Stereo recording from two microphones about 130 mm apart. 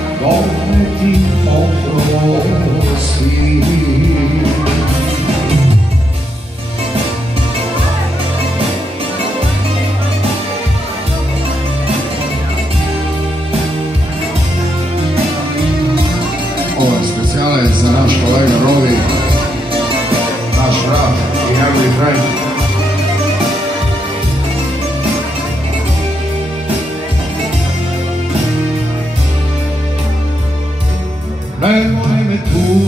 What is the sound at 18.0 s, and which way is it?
Music, 35° right (ahead or behind).